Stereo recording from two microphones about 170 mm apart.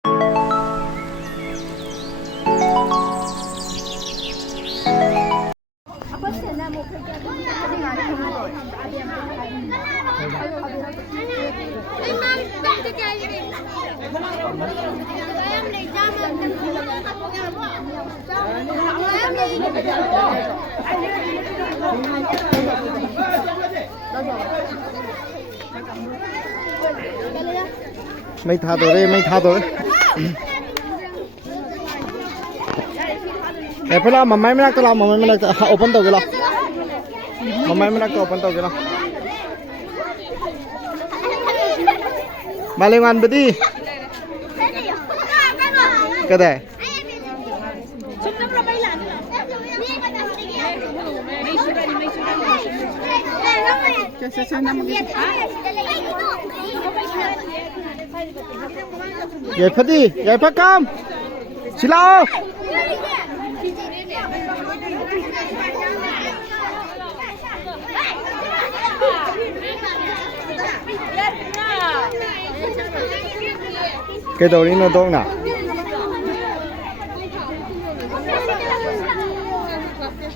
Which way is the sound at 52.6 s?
65° left (ahead or behind).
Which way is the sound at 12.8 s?
60° left (ahead or behind).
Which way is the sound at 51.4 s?
60° left (ahead or behind).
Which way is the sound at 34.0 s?
15° right (ahead or behind).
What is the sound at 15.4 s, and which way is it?
Children playing, 40° left (ahead or behind).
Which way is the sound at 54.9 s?
40° left (ahead or behind).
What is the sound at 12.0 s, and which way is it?
Children playing, 65° left (ahead or behind).